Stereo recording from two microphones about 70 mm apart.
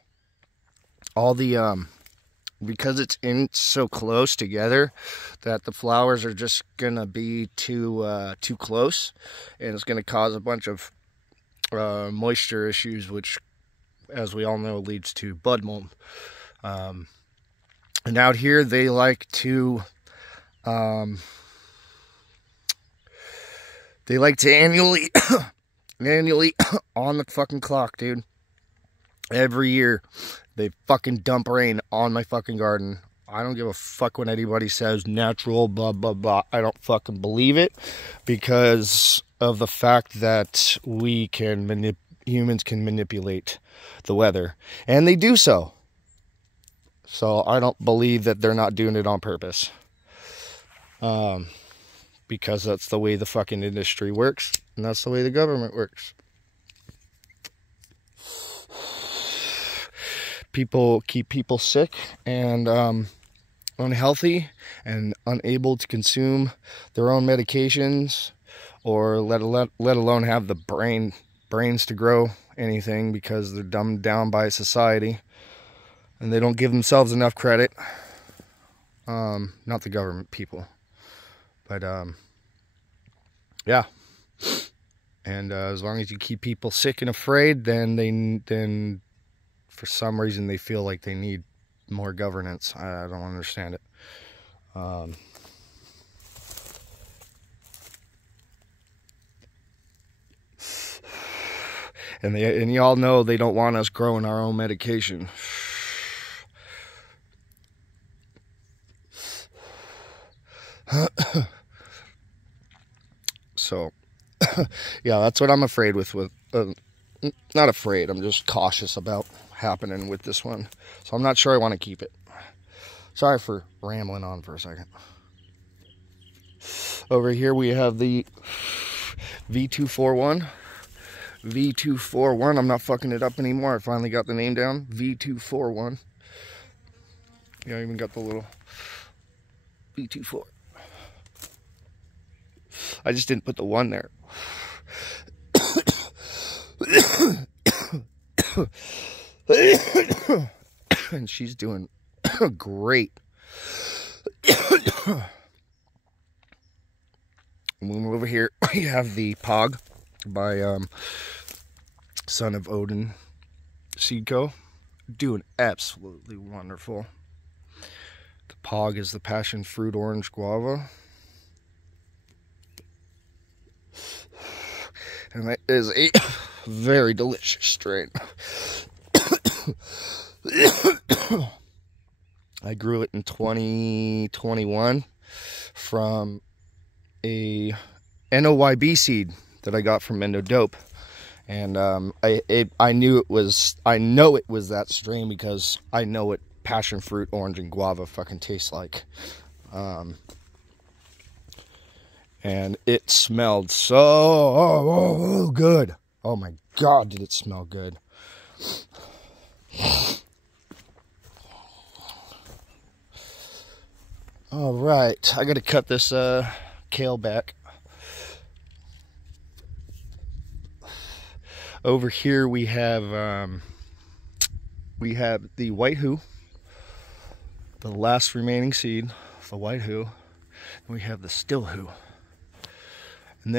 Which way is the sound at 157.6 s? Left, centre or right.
Right.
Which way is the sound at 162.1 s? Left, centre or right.
Right.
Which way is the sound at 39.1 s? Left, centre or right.
Right.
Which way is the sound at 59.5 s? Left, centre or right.
Right.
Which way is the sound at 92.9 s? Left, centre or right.
Right.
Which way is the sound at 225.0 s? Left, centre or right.
Right.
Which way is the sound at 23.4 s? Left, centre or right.
Right.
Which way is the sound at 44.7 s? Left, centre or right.
Right.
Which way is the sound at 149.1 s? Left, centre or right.
Left.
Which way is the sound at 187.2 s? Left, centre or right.
Right.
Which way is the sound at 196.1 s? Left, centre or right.
Right.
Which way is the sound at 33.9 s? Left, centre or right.
Right.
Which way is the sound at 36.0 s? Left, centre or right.
Right.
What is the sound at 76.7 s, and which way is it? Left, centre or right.
Speech, right.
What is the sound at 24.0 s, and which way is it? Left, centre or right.
Speech, right.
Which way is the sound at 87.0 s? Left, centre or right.
Right.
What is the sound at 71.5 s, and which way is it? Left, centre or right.
Speech, right.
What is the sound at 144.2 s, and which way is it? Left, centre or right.
Gasp, right.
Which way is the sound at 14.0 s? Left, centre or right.
Right.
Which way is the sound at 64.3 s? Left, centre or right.
Right.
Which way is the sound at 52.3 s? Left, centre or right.
Right.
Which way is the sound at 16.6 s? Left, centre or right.
Right.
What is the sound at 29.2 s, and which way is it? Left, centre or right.
Speech, right.